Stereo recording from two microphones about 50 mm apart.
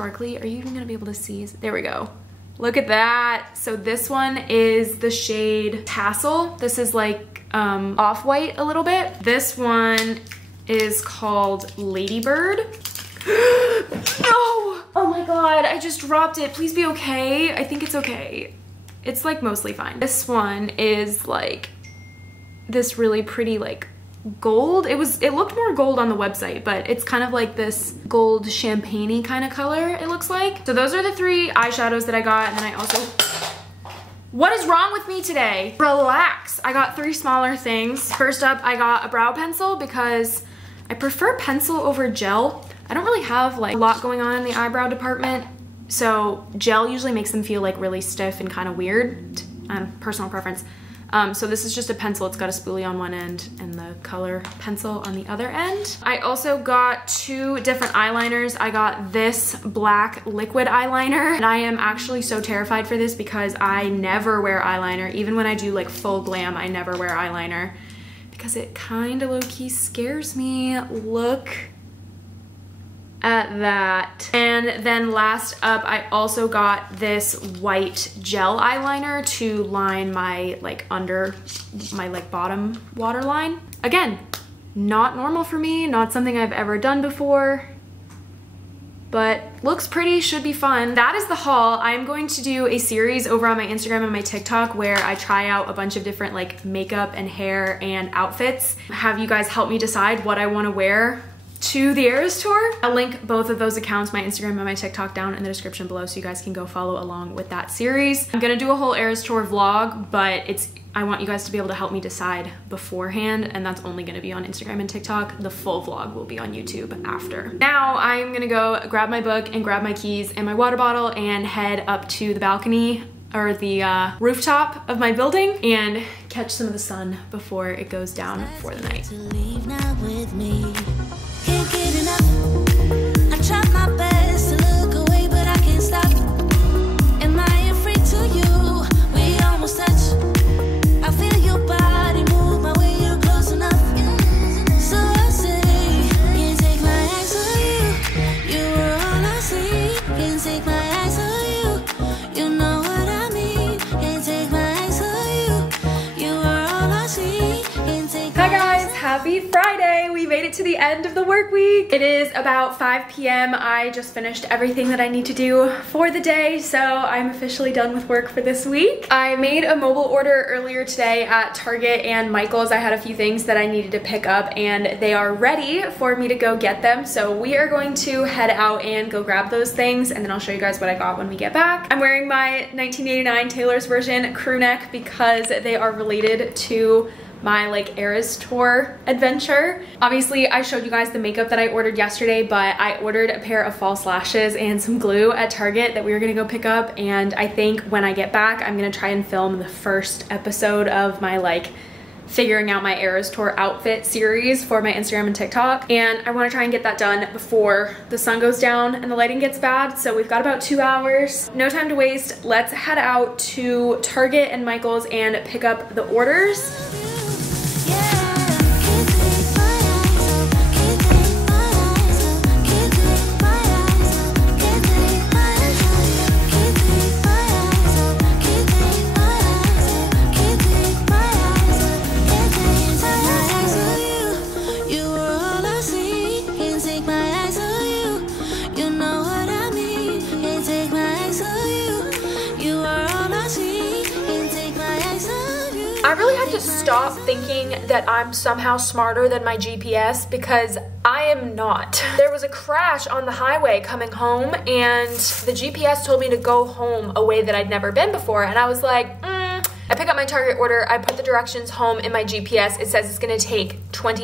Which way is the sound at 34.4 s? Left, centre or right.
Centre.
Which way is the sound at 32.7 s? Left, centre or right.
Centre.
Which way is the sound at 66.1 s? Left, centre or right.
Centre.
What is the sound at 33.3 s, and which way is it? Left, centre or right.
Dishes, centre.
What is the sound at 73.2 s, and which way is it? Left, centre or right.
Speech, centre.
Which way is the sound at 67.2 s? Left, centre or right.
Centre.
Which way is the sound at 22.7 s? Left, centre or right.
Centre.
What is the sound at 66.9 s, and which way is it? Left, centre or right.
Speech, centre.